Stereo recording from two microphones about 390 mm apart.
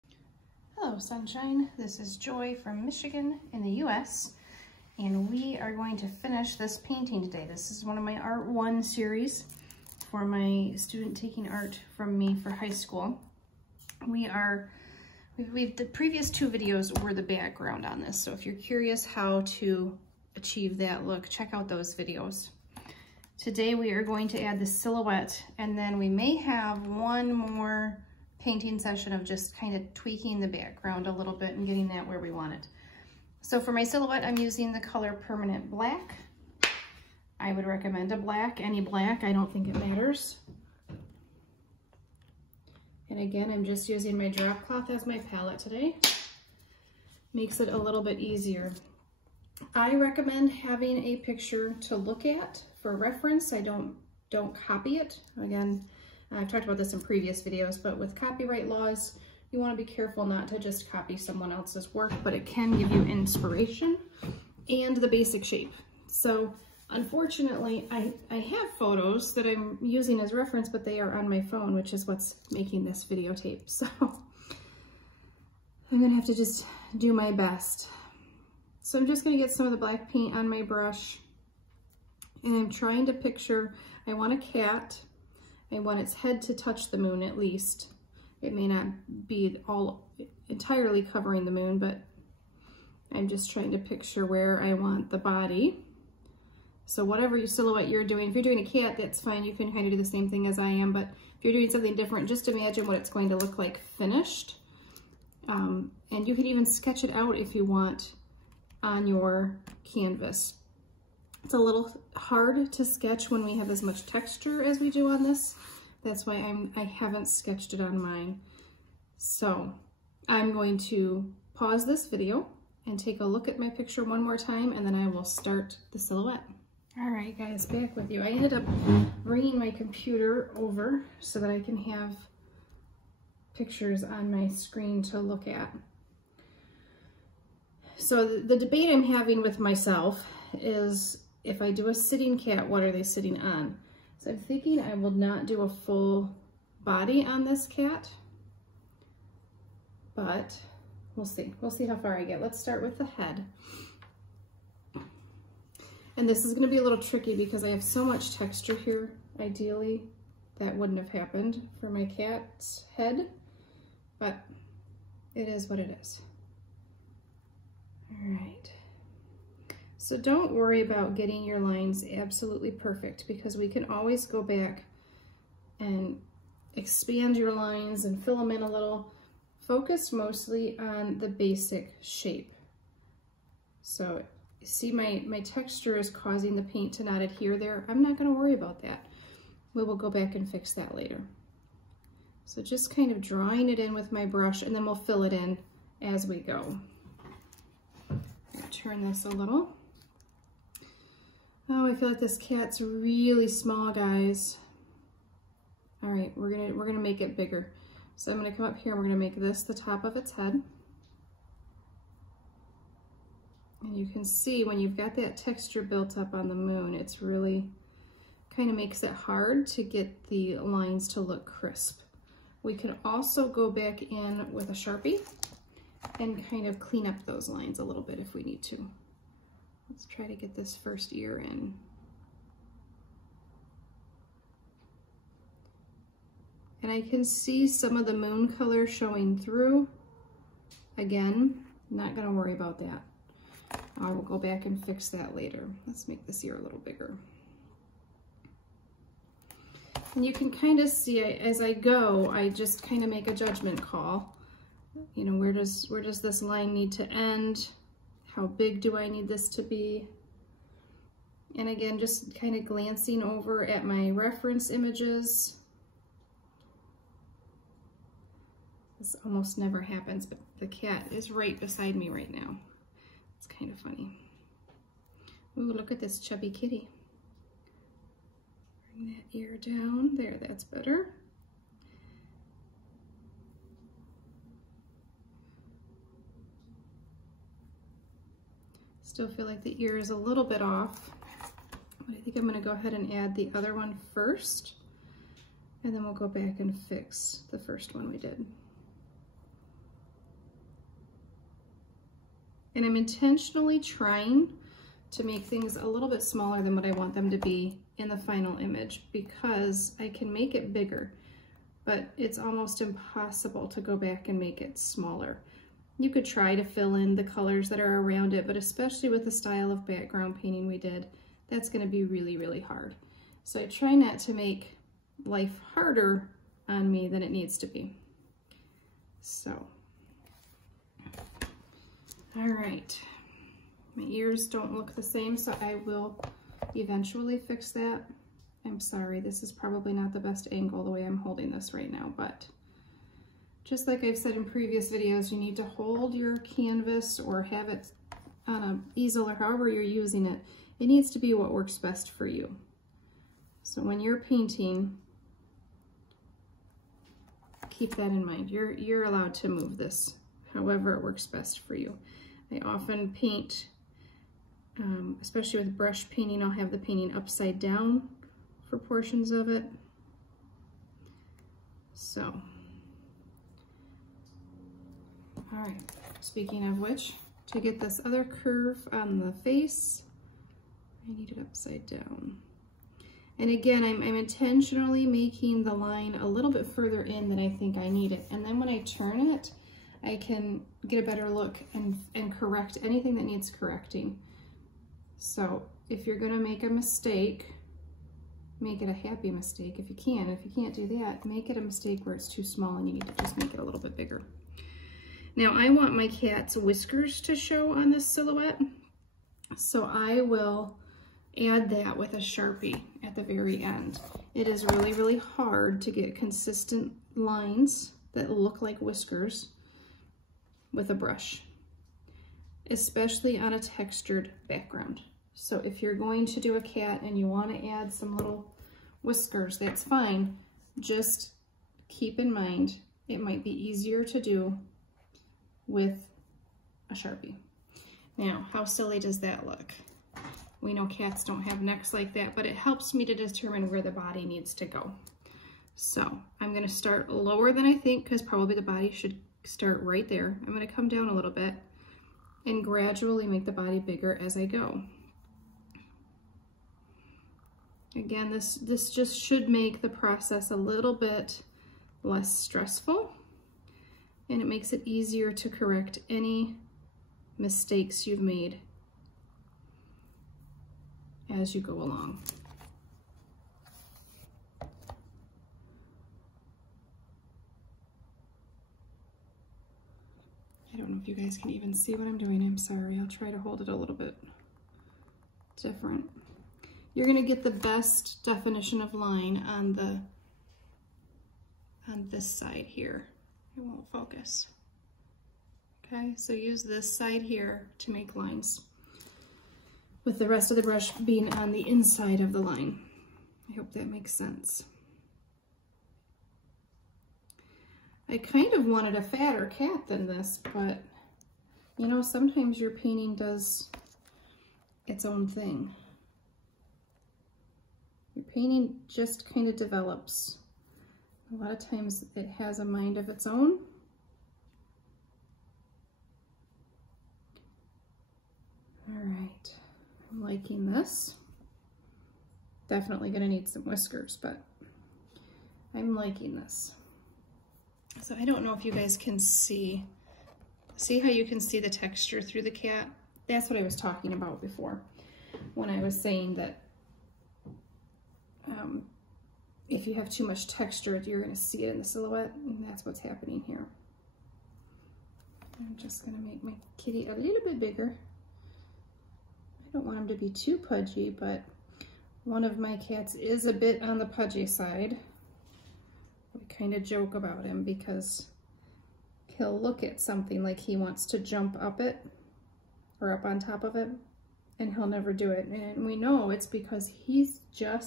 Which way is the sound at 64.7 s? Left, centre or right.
Centre.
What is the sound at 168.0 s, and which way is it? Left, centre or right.
Speech, centre.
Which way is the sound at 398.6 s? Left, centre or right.
Centre.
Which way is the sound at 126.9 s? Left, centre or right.
Centre.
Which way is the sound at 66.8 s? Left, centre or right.
Centre.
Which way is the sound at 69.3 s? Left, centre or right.
Centre.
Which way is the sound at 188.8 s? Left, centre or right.
Centre.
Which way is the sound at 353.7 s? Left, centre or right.
Centre.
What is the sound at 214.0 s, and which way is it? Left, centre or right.
Speech, centre.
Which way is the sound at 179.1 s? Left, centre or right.
Centre.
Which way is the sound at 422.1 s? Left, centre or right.
Centre.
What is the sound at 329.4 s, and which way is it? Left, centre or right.
A woman's voice, centre.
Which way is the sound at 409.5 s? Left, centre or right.
Centre.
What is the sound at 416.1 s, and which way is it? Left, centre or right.
Speech, centre.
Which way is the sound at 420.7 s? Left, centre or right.
Centre.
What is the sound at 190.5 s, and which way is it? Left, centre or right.
Speech, centre.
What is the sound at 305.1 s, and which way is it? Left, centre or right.
Speech, centre.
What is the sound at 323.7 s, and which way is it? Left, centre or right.
A woman's voice, centre.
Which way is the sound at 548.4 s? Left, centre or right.
Centre.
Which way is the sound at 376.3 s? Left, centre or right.
Centre.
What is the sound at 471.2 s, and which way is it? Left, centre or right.
Speech, centre.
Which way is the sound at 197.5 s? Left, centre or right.
Centre.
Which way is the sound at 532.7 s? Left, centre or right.
Centre.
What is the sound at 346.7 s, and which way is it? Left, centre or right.
A woman's voice, centre.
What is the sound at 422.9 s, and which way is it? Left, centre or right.
A woman's voice, centre.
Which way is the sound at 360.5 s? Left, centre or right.
Left.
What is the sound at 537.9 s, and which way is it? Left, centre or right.
A woman's voice, centre.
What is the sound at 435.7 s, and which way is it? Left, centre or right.
Speech, centre.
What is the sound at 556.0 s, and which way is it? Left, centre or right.
A woman's voice, centre.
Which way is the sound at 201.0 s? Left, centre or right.
Centre.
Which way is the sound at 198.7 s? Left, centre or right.
Centre.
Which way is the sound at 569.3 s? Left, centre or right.
Centre.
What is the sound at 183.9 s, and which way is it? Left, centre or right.
Speech, centre.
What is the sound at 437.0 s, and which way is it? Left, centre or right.
Speech, centre.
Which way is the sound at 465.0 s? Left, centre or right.
Centre.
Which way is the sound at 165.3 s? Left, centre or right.
Centre.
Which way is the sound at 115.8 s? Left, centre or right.
Centre.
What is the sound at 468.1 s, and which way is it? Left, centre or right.
Speech, centre.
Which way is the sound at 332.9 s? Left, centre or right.
Centre.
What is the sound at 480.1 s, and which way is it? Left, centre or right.
Speech, centre.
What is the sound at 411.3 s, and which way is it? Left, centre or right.
A woman's voice, centre.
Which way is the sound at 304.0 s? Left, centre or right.
Left.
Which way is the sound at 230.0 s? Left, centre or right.
Centre.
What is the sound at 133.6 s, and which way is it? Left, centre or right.
A woman's voice, centre.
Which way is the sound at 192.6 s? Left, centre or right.
Centre.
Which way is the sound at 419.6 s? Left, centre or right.
Centre.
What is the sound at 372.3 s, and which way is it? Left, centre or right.
Speech, centre.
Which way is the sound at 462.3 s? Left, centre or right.
Centre.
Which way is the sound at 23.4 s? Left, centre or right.
Centre.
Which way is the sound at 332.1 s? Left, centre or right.
Centre.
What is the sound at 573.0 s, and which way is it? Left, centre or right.
A woman's voice, centre.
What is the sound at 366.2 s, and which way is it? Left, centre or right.
A woman's voice, centre.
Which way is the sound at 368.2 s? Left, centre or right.
Centre.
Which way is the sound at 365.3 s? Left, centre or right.
Left.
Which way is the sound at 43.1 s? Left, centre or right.
Centre.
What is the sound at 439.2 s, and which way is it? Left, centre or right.
A woman's voice, centre.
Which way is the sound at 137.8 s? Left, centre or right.
Centre.